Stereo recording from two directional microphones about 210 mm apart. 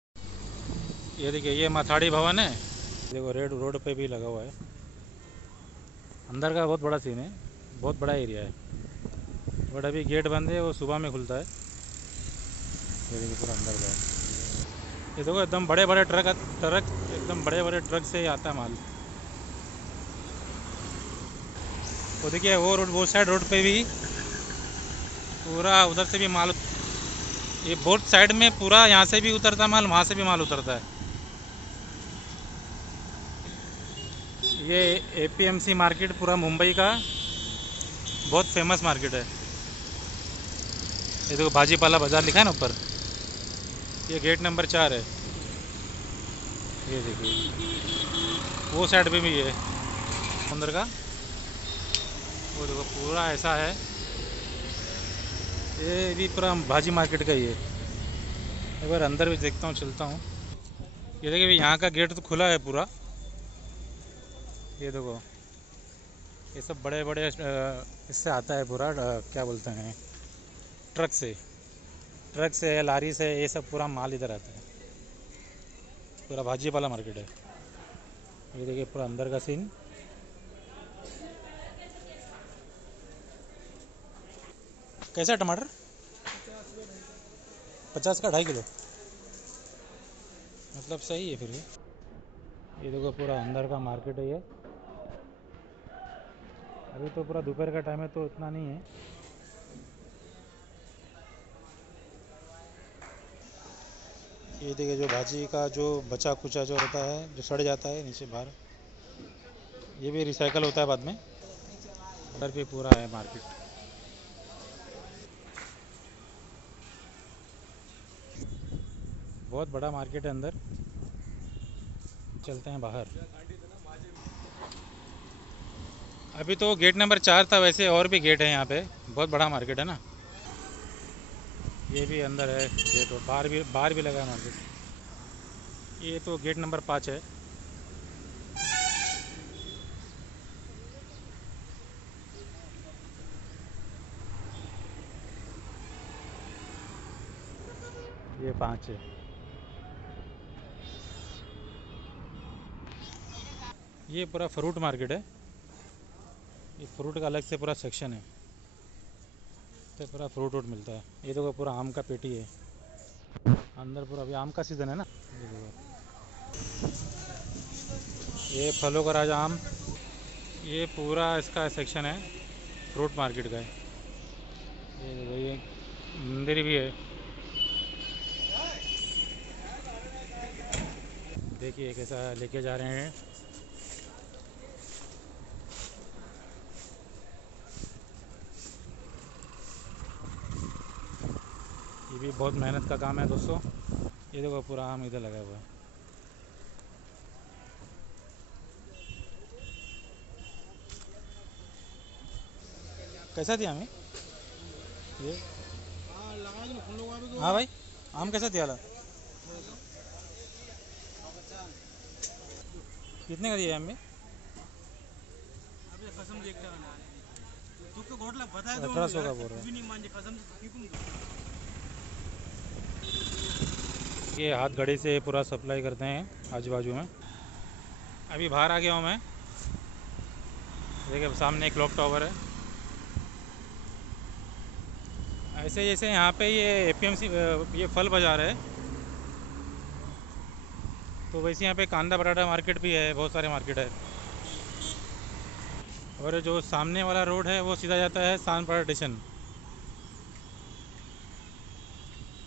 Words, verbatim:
ये देखिए ये माथाड़ी भवन है, देखो रेड रोड पे भी लगा हुआ है। अंदर का बहुत बड़ा सीन है, बहुत बड़ा एरिया है, बट अभी गेट बंद है, वो सुबह में खुलता है। ये देखिए पूरा अंदर का, ये देखो एकदम बड़े बड़े ट्रक ट्रक एकदम बड़े बड़े ट्रक से आता है माल। वो देखिए वो रोड, वो साइड रोड पे भी पूरा, उधर से भी माल, ये बोथ साइड में पूरा, यहाँ से भी उतरता माल, वहाँ से भी माल उतरता है। ये एपीएमसी मार्केट पूरा मुंबई का बहुत फेमस मार्केट है। ये देखो भाजीपाला बाजार लिखा है ना ऊपर, ये गेट नंबर चार है। ये देखिए वो साइड पे भी है अंदर का, वो देखो पूरा ऐसा है। ये भी पूरा भाजी मार्केट का ही है। एक बार अंदर भी देखता हूँ, चलता हूँ। ये देखिए यहाँ का गेट तो खुला है पूरा। ये देखो ये सब बड़े बड़े इससे आता है पूरा, क्या बोलते हैं, ट्रक से, ट्रक से, लारी से, ये सब पूरा माल इधर आता है। पूरा भाजी वाला मार्केट है। ये देखिए पूरा अंदर का सीन। कैसा टमाटर? पचास का ढाई किलो, मतलब सही है फिर भी। ये देखो पूरा अंदर का मार्केट है ये। अभी तो पूरा दोपहर का टाइम है तो इतना नहीं है। ये देखिए जो भाजी का जो बचा कुचा जो रहता है, जो सड़ जाता है नीचे बाहर, ये भी रिसाइकल होता है बाद में। अंदर भी पूरा है मार्केट। बहुत बड़ा मार्केट है अंदर। चलते हैं बाहर। अभी तो गेट नंबर चार था, वैसे और भी गेट है यहाँ पे, बहुत बड़ा मार्केट है ना। ये भी अंदर है गेट, और बाहर भी बाहर भी लगा है मार्केट। ये तो गेट नंबर पाँच है। ये पाँच है। ये पूरा फ्रूट मार्केट है। ये फ्रूट का अलग से पूरा सेक्शन है, तो पूरा फ्रूट वूट मिलता है। ये देखो पूरा आम का पेटी है अंदर पूरा, अभी आम का सीज़न है ना। ये देखो ये फलों का राजा आम, ये पूरा इसका सेक्शन है, फ्रूट मार्केट का है। ये देखो ये मंदिर भी है। देखिए कैसा लेके जा रहे हैं। ये भी बहुत मेहनत का काम है दोस्तों। ये देखो पूरा आम इधर लगा हुआ है। कैसा दिया हमें ये? हाँ भाई आम कैसा दिया? कितने का दिया हमें? अठारह सौ का बोल रहा है। ये हाथ घड़ी से पूरा सप्लाई करते हैं आजू बाजू में। अभी बाहर आ गया हूँ मैं। देखिए सामने एक क्लॉक टावर है। ऐसे जैसे यहाँ पे ये एपीएमसी ये फल बाज़ार है, तो वैसे यहाँ पे कांदा बटाटा मार्केट भी है, बहुत सारे मार्केट है। और जो सामने वाला रोड है वो सीधा जाता है सानपाड़ा स्टेशन।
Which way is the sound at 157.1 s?
5° left (ahead or behind).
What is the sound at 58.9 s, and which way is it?
Speech, 10° right (ahead or behind).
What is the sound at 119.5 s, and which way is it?
Speech, 15° right (ahead or behind).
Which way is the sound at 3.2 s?
15° right (ahead or behind).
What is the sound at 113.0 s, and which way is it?
A man's voice, centre (ahead or behind).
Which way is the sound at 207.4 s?
10° right (ahead or behind).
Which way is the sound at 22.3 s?
5° left (ahead or behind).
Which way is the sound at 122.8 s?
10° right (ahead or behind).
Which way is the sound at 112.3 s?
15° left (ahead or behind).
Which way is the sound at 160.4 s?
5° right (ahead or behind).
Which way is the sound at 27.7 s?
5° right (ahead or behind).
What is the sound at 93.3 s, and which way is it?
Speech, 25° right (ahead or behind).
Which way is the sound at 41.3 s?
Centre (ahead or behind).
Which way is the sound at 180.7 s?
60° right (ahead or behind).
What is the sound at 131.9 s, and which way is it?
Speech, 30° right (ahead or behind).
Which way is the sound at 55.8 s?
10° right (ahead or behind).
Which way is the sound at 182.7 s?
10° right (ahead or behind).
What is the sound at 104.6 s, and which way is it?
Speech, 10° left (ahead or behind).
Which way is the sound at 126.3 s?
5° left (ahead or behind).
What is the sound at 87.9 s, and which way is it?
Speech, 20° right (ahead or behind).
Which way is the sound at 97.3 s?
5° right (ahead or behind).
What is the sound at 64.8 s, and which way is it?
Speech, 10° right (ahead or behind).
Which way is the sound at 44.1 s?
5° right (ahead or behind).